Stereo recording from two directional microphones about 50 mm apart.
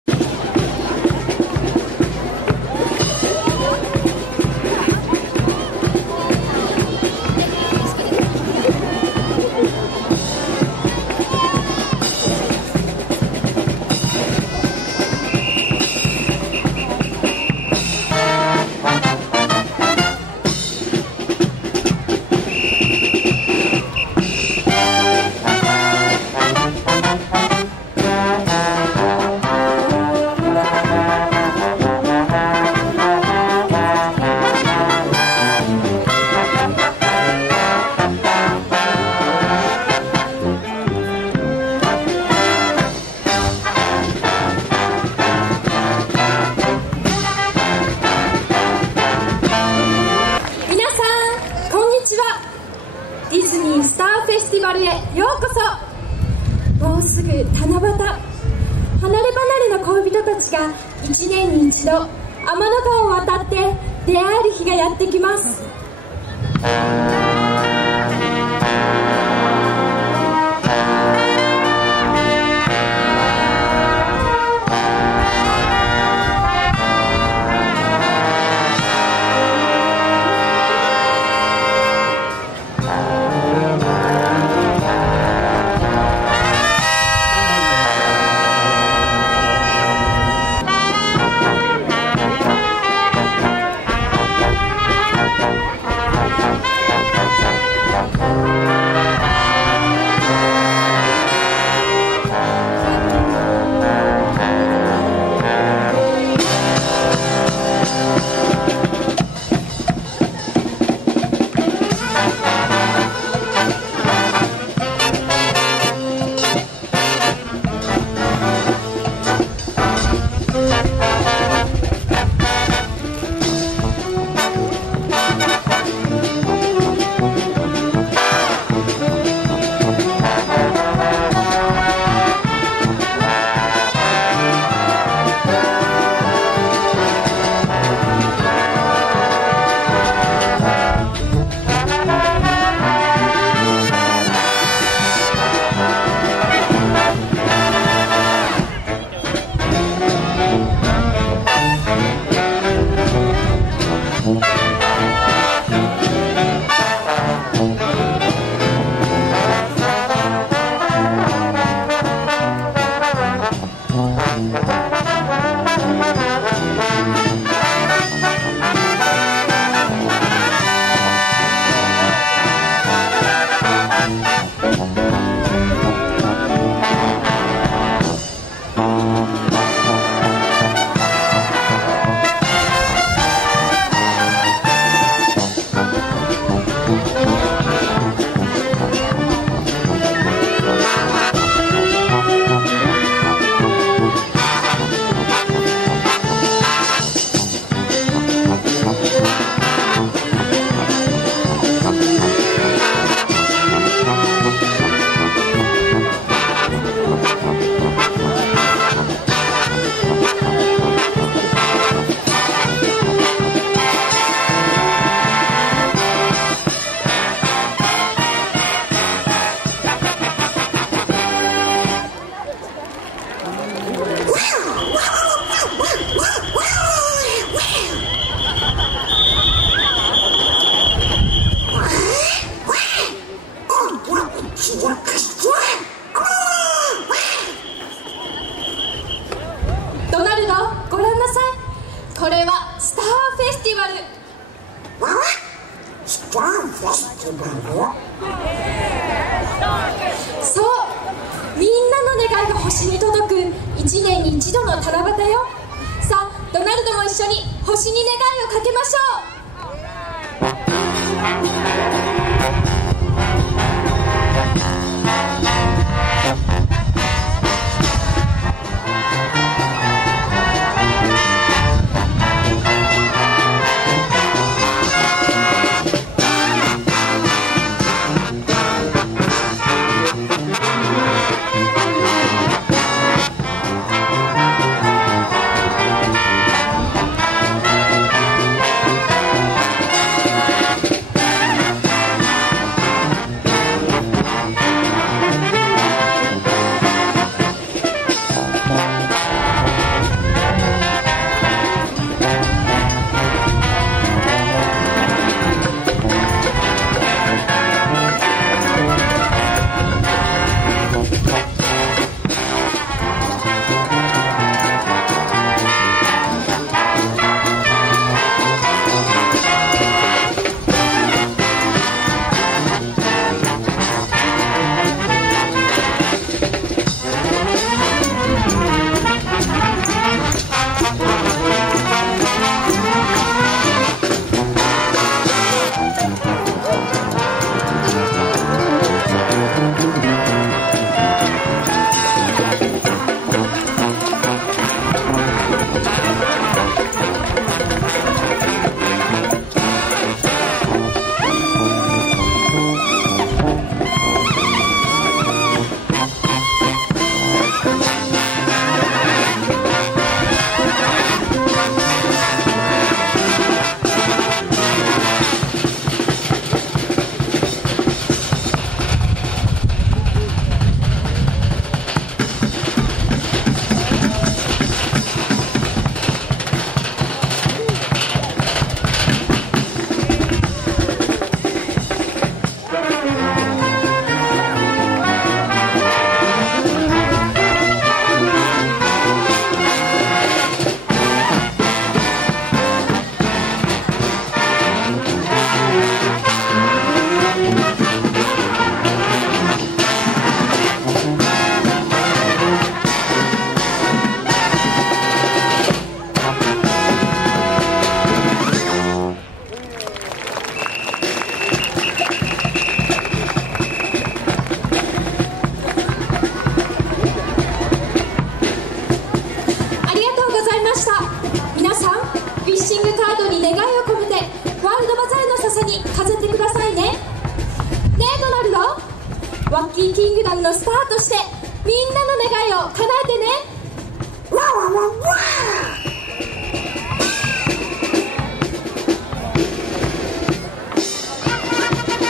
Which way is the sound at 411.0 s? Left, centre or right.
Left.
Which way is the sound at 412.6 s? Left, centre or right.
Left.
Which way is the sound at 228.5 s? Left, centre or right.
Left.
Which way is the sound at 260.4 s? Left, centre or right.
Left.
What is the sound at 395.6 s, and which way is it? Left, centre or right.
Music, left.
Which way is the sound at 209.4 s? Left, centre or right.
Left.